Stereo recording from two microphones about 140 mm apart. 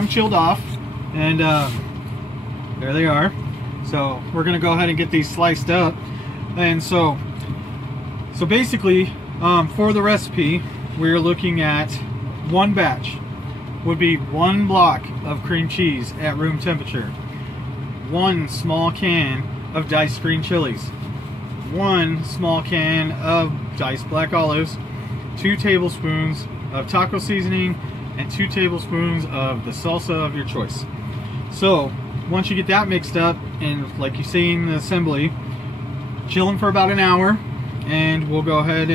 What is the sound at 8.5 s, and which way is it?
Speech, 5° right (ahead or behind).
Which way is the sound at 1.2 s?
5° right (ahead or behind).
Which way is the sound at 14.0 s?
10° right (ahead or behind).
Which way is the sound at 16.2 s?
10° right (ahead or behind).